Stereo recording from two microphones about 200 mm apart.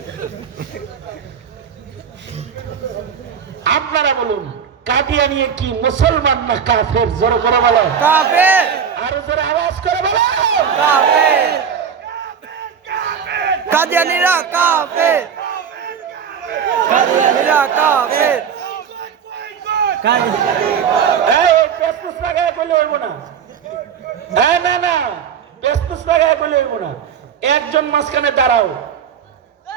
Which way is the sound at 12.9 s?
60° right (ahead or behind).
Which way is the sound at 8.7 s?
65° right (ahead or behind).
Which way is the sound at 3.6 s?
65° right (ahead or behind).